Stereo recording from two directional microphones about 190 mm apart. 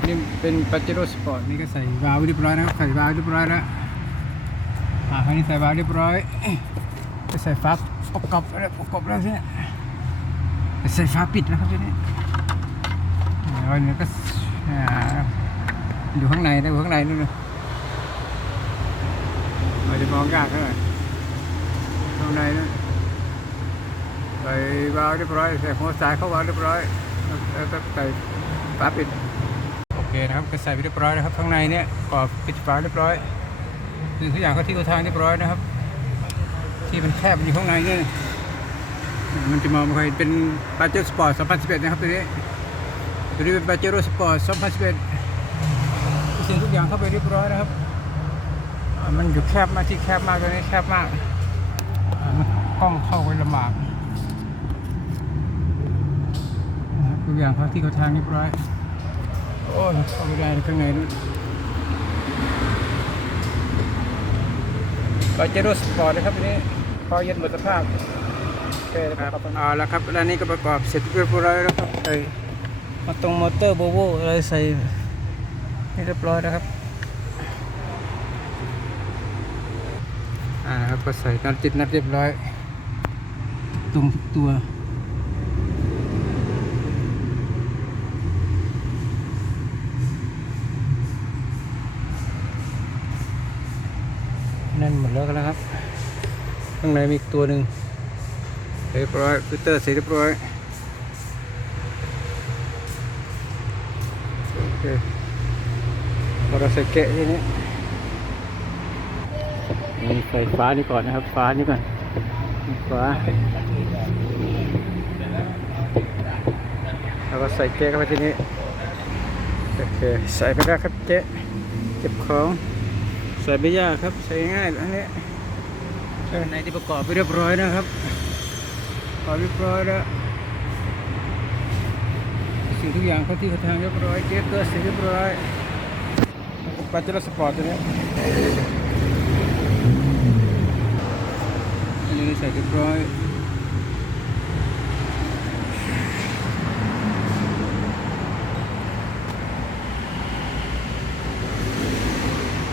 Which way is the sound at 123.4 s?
35° right (ahead or behind).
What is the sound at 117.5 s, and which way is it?
Speech, 15° right (ahead or behind).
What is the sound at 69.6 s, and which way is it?
Speech, 5° right (ahead or behind).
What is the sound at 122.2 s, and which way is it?
Speech, 15° right (ahead or behind).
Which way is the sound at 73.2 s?
35° right (ahead or behind).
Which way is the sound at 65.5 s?
5° left (ahead or behind).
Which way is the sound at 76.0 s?
25° right (ahead or behind).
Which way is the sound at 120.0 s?
10° right (ahead or behind).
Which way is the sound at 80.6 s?
10° right (ahead or behind).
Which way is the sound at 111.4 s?
25° right (ahead or behind).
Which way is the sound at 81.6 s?
20° right (ahead or behind).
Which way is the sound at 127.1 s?
Centre (ahead or behind).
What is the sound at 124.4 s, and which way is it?
Speech, 15° right (ahead or behind).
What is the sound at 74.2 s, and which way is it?
Speech, 25° right (ahead or behind).